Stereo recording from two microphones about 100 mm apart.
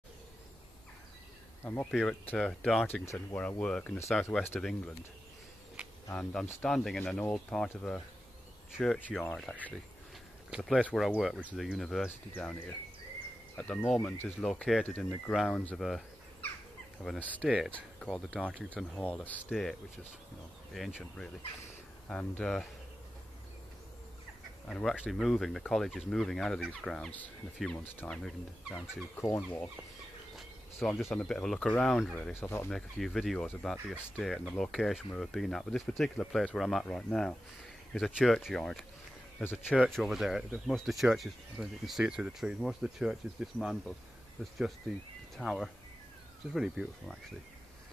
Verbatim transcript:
I'm up here at uh, Dartington, where I work, in the southwest of England, and I'm standing in an old part of a churchyard actually, because the place where I work, which is a university down here, at the moment is located in the grounds of a of an estate called the Dartington Hall Estate, which is, you know, ancient really, and uh, and we're actually moving. The college is moving out of these grounds in a few months' time, moving down to Cornwall. So I'm just on a bit of a look around really, so I thought I'd make a few videos about the estate and the location where we've been at. But this particular place where I'm at right now is a churchyard. There's a church over there. Most of the churches, you can see it through the trees, most of the church is dismantled. There's just the tower, which is really beautiful actually.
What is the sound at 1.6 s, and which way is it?
Speech, 25° left (ahead or behind).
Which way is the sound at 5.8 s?
10° right (ahead or behind).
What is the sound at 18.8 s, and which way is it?
Speech, centre (ahead or behind).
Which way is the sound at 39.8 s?
Centre (ahead or behind).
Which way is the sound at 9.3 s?
15° left (ahead or behind).